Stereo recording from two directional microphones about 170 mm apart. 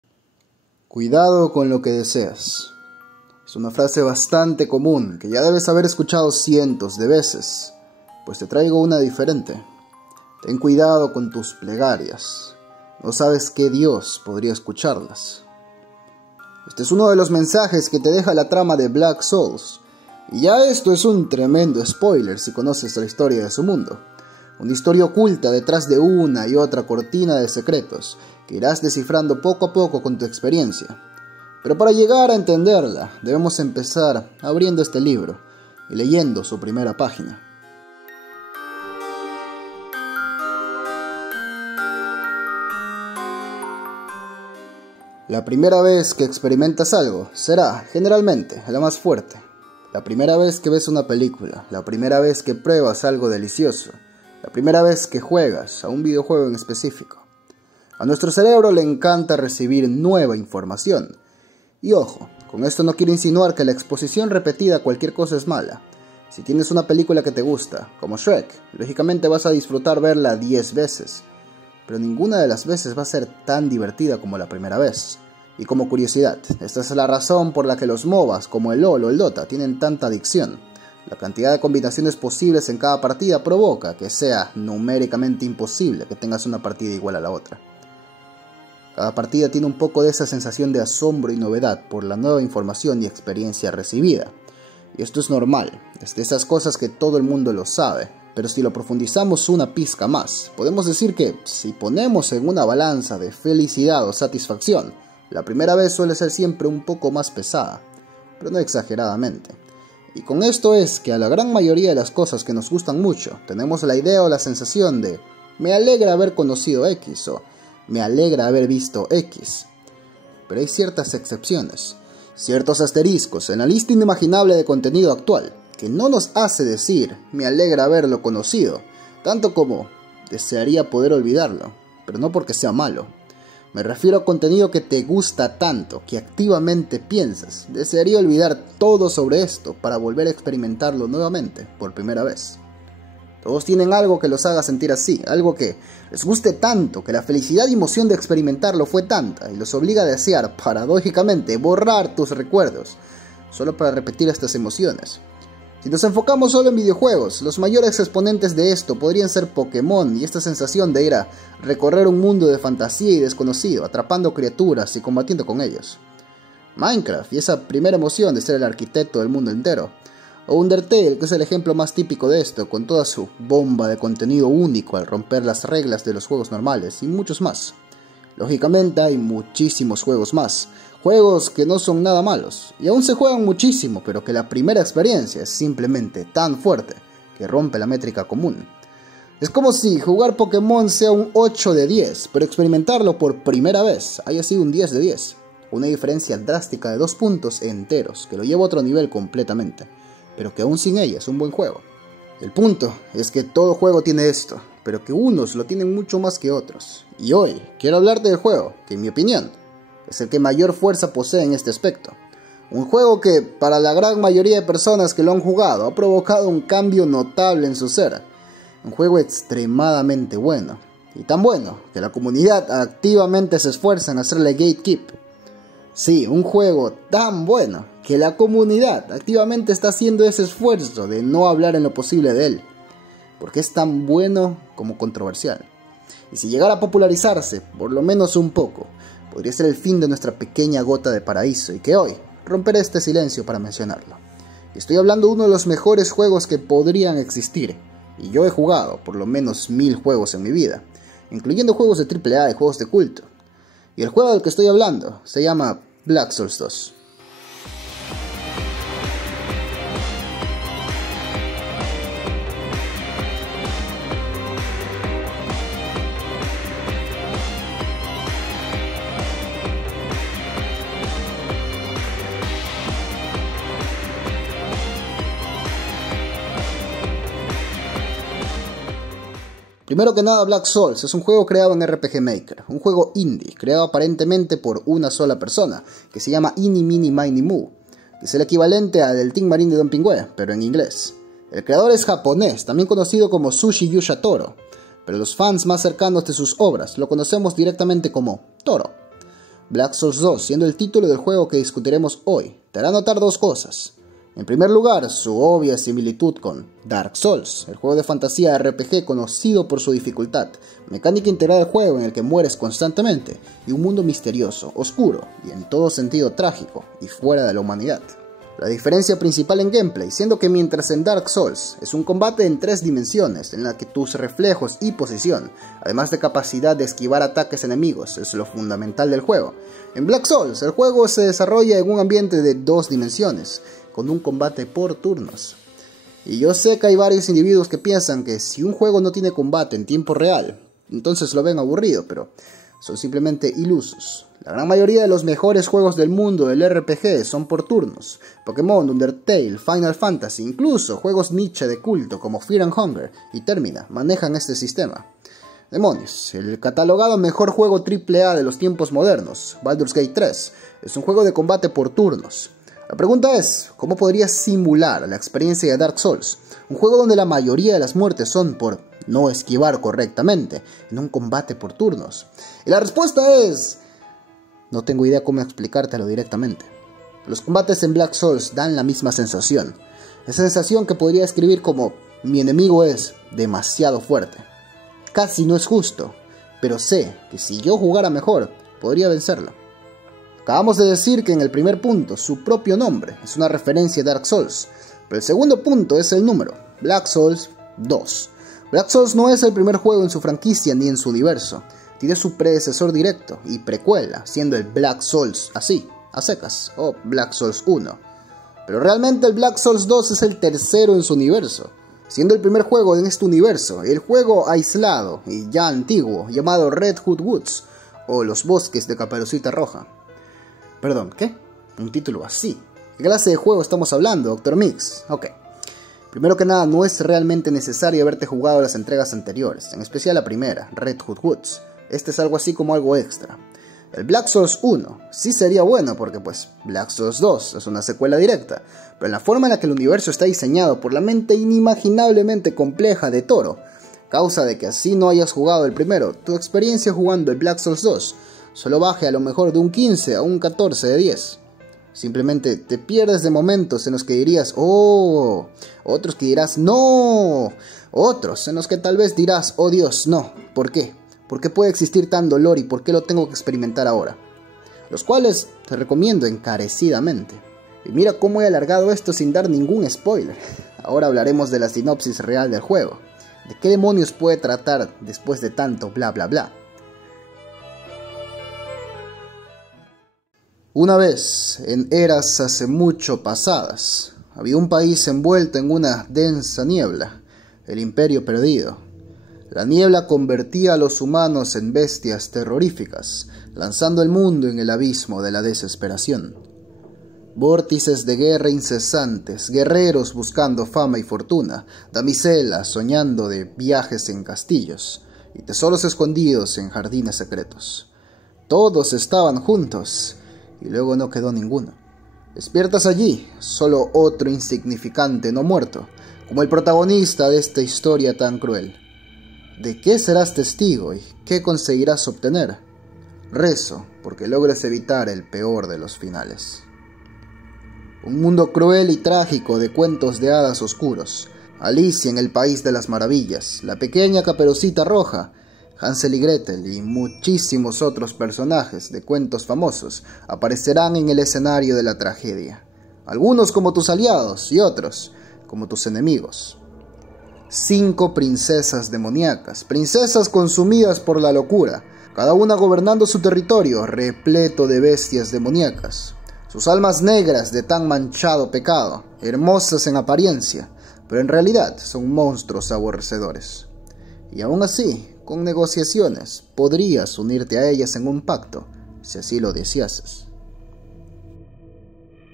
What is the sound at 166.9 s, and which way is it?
Speech, 25° right (ahead or behind).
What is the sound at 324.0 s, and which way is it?
Speech, 5° right (ahead or behind).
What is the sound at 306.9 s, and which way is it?
Speech, 40° right (ahead or behind).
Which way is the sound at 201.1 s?
25° right (ahead or behind).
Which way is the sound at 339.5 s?
35° right (ahead or behind).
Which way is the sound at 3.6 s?
20° right (ahead or behind).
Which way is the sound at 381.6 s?
25° right (ahead or behind).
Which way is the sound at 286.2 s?
20° right (ahead or behind).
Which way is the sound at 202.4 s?
30° right (ahead or behind).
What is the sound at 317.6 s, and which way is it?
Speech, 25° right (ahead or behind).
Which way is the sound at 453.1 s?
30° right (ahead or behind).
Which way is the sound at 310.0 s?
25° right (ahead or behind).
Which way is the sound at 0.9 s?
25° right (ahead or behind).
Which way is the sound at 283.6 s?
30° right (ahead or behind).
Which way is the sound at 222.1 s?
20° right (ahead or behind).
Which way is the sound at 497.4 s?
35° right (ahead or behind).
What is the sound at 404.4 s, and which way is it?
Speech, 15° right (ahead or behind).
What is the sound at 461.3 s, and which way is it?
Speech, 20° right (ahead or behind).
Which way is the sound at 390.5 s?
25° right (ahead or behind).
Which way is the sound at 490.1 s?
15° right (ahead or behind).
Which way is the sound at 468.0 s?
20° right (ahead or behind).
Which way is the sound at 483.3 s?
30° right (ahead or behind).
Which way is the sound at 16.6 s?
20° right (ahead or behind).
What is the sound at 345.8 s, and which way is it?
Speech, 10° right (ahead or behind).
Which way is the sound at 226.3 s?
30° right (ahead or behind).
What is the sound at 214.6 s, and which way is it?
Speech, 20° right (ahead or behind).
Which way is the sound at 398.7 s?
20° right (ahead or behind).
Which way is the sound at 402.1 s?
15° right (ahead or behind).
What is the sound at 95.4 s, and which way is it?
Speech, 40° right (ahead or behind).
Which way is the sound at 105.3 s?
20° right (ahead or behind).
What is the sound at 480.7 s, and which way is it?
A man's voice, 25° right (ahead or behind).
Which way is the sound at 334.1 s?
10° right (ahead or behind).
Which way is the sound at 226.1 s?
45° right (ahead or behind).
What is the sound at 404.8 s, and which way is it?
Speech, 25° right (ahead or behind).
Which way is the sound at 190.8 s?
25° right (ahead or behind).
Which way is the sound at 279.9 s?
35° right (ahead or behind).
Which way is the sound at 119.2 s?
25° right (ahead or behind).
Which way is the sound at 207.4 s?
40° right (ahead or behind).